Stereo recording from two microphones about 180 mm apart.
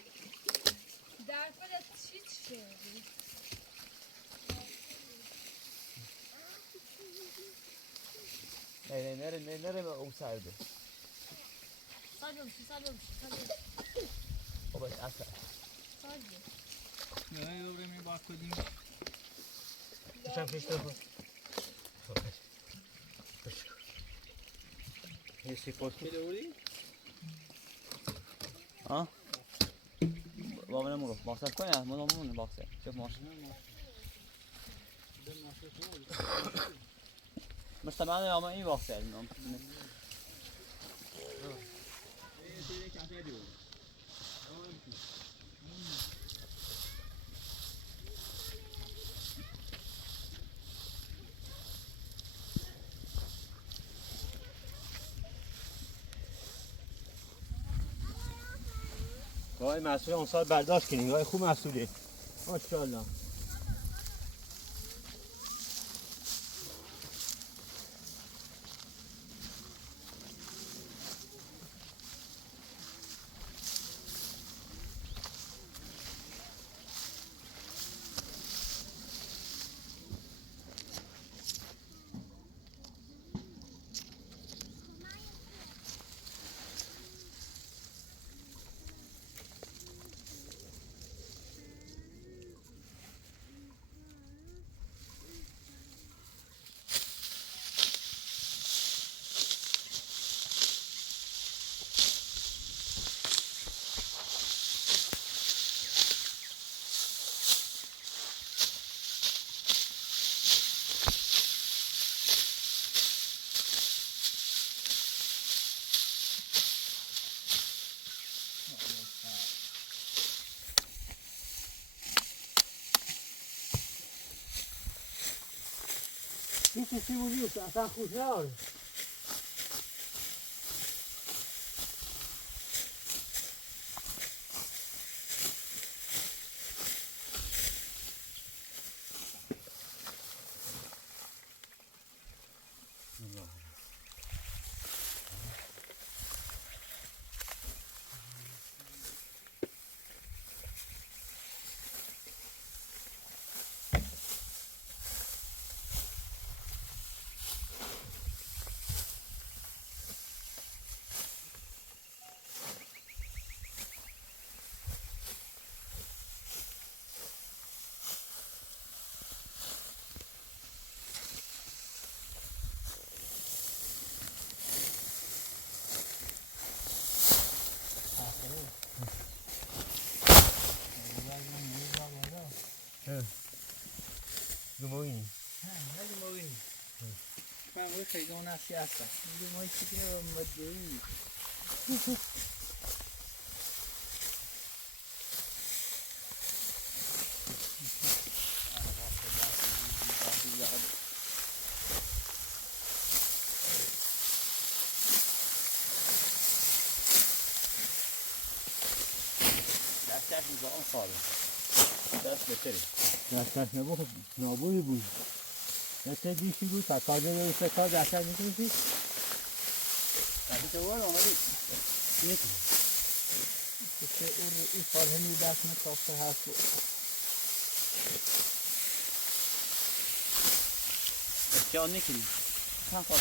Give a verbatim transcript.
درپا چی شدی؟ نه نه نره نه نره اون سرده سالم شی سالم شی سالم بابا اصلا سالم نه دوباره می باز کنیم چند پیش تو یه سی پوست دوری ها بابا نمو باکس کنه ما نمون باکس شوف ماش مستمعنا يا ما این باکس الان وای مسئول اون سال برداشت کنیم وای خوب مسئولی ماشاءالله هیچی سیمونیوس اصلا خوش ناره Gumawin. Ha, na gumawin. Paano kayo na siyasa? Hindi mo sige maduri. Ders bize on sağlı. Ders beteri. Ders نبود نابودی بود. دست دیشی بود تا تازه به سه تا دست می‌کنی. دست دوباره اومدی. نیست. که اون این فرهنگی دست می‌خواسته هست. چه آن نکنی. چند خورده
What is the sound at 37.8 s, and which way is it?
Speech, 25° right (ahead or behind).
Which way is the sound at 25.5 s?
15° left (ahead or behind).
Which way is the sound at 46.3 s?
15° left (ahead or behind).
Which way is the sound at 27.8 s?
10° right (ahead or behind).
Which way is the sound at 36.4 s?
15° right (ahead or behind).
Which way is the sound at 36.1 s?
5° right (ahead or behind).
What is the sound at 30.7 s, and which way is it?
Speech, 20° right (ahead or behind).